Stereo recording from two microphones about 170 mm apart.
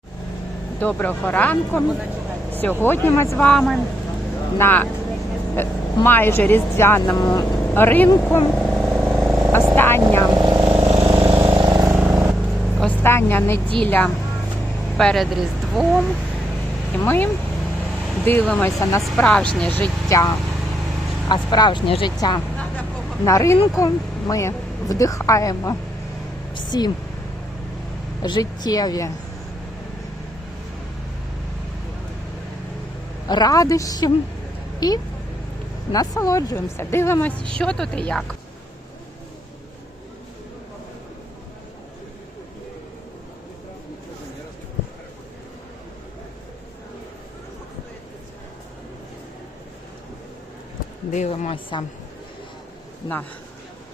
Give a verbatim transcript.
Доброго ранку! Сьогодні ми з вами на майже різдвяному ринку. Остання, остання неділя перед Різдвом. І ми дивимося на справжнє життя. А справжнє життя на ринку. Ми вдихаємо всі життєві радощі і насолоджуємося, дивимося, що тут і як. Дивимося на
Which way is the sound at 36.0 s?
20° left (ahead or behind).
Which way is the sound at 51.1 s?
40° left (ahead or behind).